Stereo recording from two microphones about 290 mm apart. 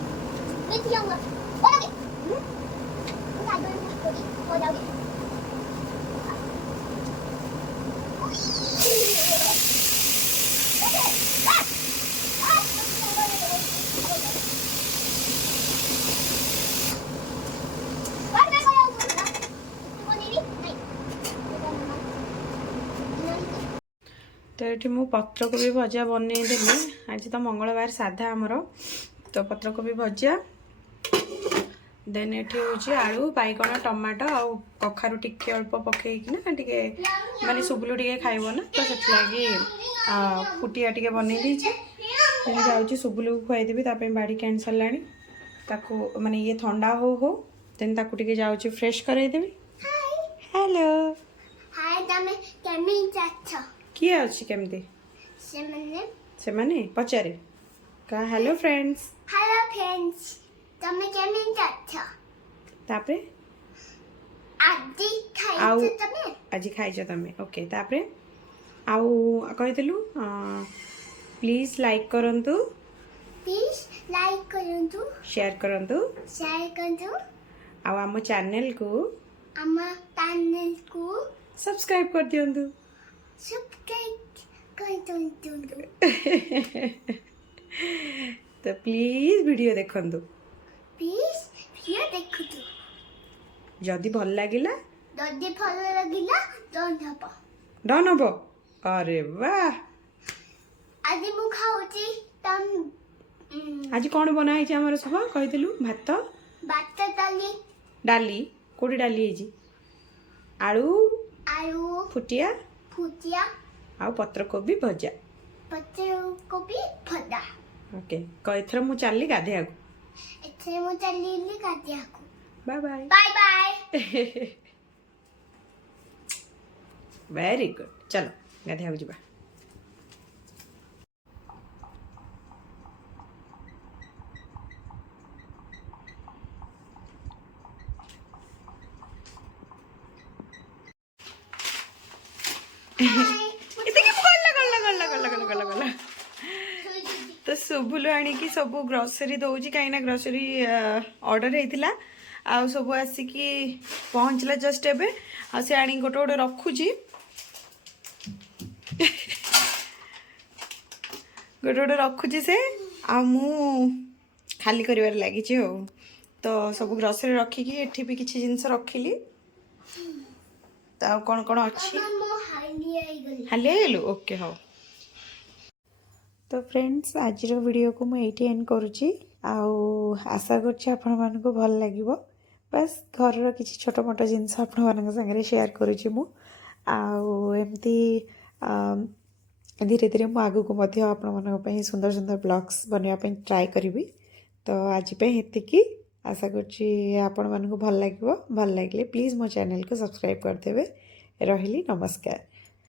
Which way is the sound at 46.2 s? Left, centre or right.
Right.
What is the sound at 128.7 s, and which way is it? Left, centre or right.
Speech, centre.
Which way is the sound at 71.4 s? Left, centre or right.
Centre.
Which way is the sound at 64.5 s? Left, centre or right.
Centre.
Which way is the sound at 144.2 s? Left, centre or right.
Centre.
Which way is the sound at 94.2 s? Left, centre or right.
Right.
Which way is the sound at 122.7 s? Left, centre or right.
Centre.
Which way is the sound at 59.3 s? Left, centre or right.
Centre.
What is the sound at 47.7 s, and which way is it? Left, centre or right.
A woman's voice, centre.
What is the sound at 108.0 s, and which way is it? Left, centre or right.
A woman's voice, centre.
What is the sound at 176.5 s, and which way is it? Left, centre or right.
A woman's voice, centre.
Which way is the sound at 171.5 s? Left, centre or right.
Centre.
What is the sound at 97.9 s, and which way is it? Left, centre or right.
Child singing, centre.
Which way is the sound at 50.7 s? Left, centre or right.
Right.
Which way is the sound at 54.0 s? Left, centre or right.
Centre.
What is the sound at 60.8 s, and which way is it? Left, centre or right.
A child's voice, centre.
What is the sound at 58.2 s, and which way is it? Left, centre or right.
A woman's voice, centre.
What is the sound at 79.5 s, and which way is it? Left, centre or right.
Speech, centre.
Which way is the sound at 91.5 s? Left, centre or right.
Centre.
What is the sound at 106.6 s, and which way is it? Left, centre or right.
Child singing, centre.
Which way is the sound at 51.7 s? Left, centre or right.
Centre.